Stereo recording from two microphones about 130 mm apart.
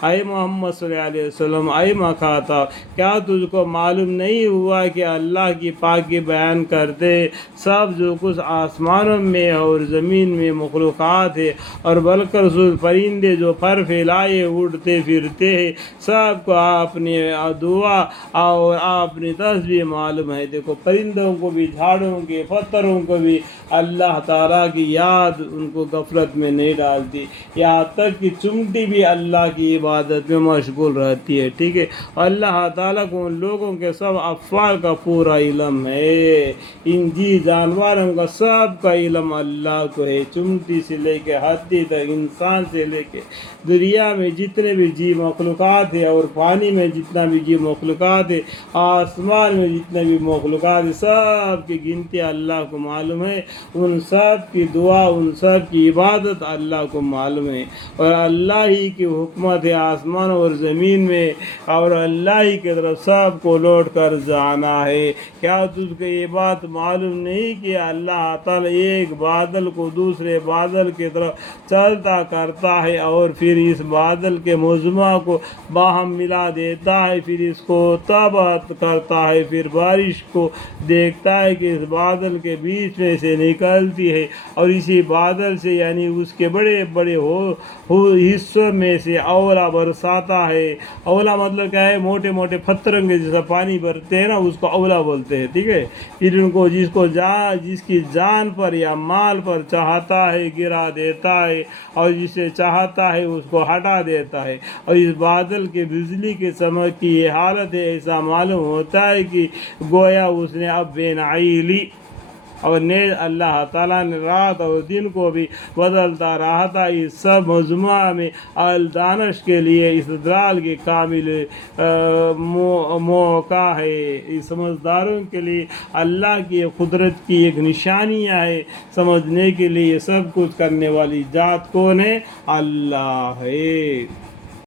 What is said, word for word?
आए मोहम्मद सल्लल्लाहु अलैहि वसल्लम, आए मखाता, क्या तुझको मालूम नहीं हुआ कि अल्लाह की पाकी बयान करते सब जो कुछ आसमानों में और ज़मीन में मखलूक़ात है और बलकर परिंदे जो पर फैलाए उड़ते फिरते हैं सबको आपने दुआ और आपने तस्बीह मालूम है। देखो परिंदों को भी, झाड़ों के, पत्थरों को भी अल्लाह ताला की याद उनको गफलत में नहीं डालती। यहाँ तक कि चुमटी भी अल्लाह की इबादत में मशगूल रहती है। ठीक है, अल्लाह ताला को उन लोगों के सब अफ़आल का पूरा इल्म है। इन जी जानवरों का सब का इल्म अल्लाह को है। चुमटी से लेके हाथी तक, इंसान से लेके दुनिया में जितने भी जी मखलूक़ात है और पानी में जितना भी जी मखलूक़ात है, आसमान में जितने भी मखलूक़ात है, सब की गिनती अल्लाह को मालूम है। उन सब की दुआ, उन सब की इबादत अल्लाह को मालूम है। और अल्लाह ही की हुकूमत है आसमान और ज़मीन में, और अल्लाह ही की तरफ सब को लौट कर जाना है। क्या तुझको ये बात मालूम नहीं कि अल्लाह ताला एक बादल को दूसरे बादल की तरफ चलता करता है और फिर इस बादल के मौजमा को बाहम मिला देता है, फिर इसको तबाह करता है, फिर बारिश को देखता है कि इस बादल के बीच में से निकलती है और इसी बादल से यानी उसके बड़े बड़े हो, हो हिस्सों में से औला बरसाता है। औला मतलब क्या है? मोटे मोटे पत्थरों के जैसा पानी भरते हैं ना, उसको औला बोलते हैं। ठीक है, फिर उनको जिसको जा जिसकी जान पर या माल पर चाहता है गिरा देता है और जिसे चाहता है उसको हटा देता है। और इस बादल के बिजली के चमक की ये हालत है, ऐसा मालूम होता है कि गोया उसने अब बेनाई ली। और ने अल्लाह ताला ने रात और दिन को भी बदलता रहा था। इस सब मजमा में अल दानिश के लिए इस्तदलाल के कामिल मौका है। इस समझदारों के लिए अल्लाह की कुदरत की एक निशानियाँ है। समझने के लिए सब कुछ करने वाली ज़ात कौन है? अल्लाह है।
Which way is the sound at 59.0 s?
30° left (ahead or behind).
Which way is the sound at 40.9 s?
50° left (ahead or behind).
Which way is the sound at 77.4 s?
40° left (ahead or behind).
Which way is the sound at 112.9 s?
60° left (ahead or behind).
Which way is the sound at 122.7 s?
65° left (ahead or behind).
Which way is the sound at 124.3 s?
50° left (ahead or behind).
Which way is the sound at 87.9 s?
55° left (ahead or behind).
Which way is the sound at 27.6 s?
50° left (ahead or behind).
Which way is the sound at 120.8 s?
45° left (ahead or behind).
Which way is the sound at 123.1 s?
45° left (ahead or behind).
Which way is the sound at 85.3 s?
55° left (ahead or behind).